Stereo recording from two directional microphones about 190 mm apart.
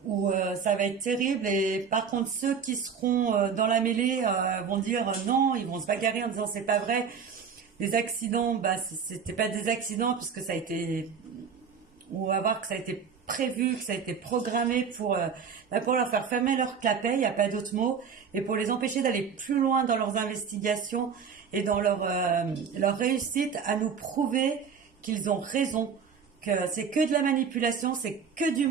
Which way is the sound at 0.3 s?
40° right (ahead or behind).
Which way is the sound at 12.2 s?
45° right (ahead or behind).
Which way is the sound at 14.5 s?
45° right (ahead or behind).